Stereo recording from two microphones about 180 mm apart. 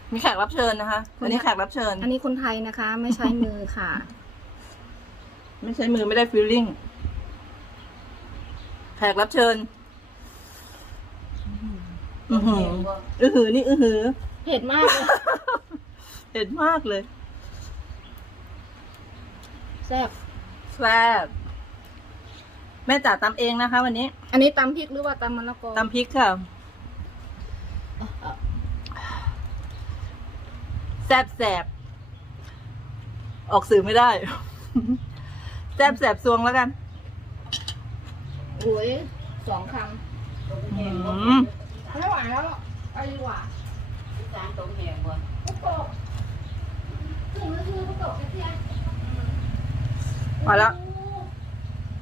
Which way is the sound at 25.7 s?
5° left (ahead or behind).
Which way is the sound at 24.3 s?
25° right (ahead or behind).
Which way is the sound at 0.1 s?
10° left (ahead or behind).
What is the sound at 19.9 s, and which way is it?
Speech, 35° right (ahead or behind).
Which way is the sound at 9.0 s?
15° left (ahead or behind).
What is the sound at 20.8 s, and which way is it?
A woman's voice, 10° left (ahead or behind).